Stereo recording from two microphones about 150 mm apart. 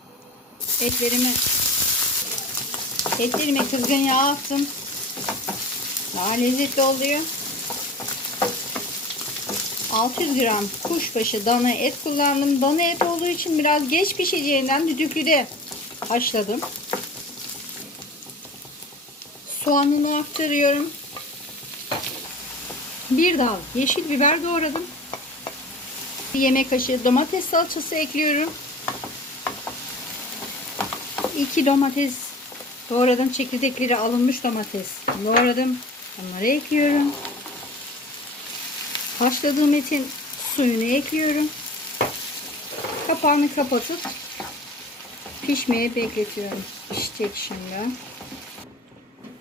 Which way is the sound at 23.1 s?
60° left (ahead or behind).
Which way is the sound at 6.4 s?
60° left (ahead or behind).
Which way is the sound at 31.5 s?
50° left (ahead or behind).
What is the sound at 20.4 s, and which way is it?
Speech, 60° left (ahead or behind).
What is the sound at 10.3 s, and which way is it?
Speech, 55° left (ahead or behind).